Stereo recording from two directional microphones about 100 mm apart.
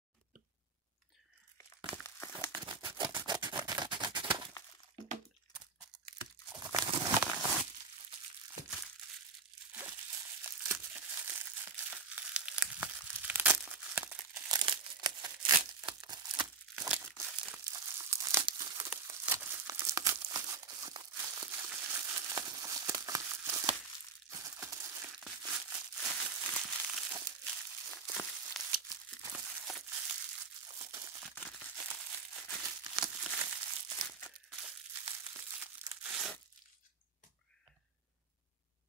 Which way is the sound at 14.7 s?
45° right (ahead or behind).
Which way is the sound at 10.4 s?
25° right (ahead or behind).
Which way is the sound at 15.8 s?
45° right (ahead or behind).